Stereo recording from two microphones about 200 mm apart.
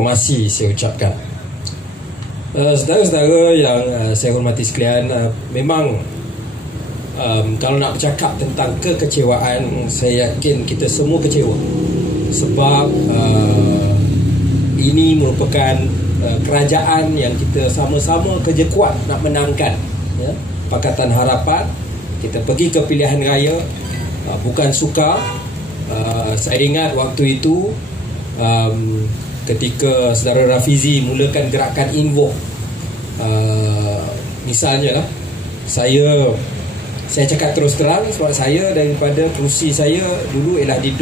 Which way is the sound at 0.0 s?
45° left (ahead or behind).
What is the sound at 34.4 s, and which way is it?
A man's voice, 45° left (ahead or behind).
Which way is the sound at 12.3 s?
45° left (ahead or behind).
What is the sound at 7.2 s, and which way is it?
A man's voice, 45° left (ahead or behind).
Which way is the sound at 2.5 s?
45° left (ahead or behind).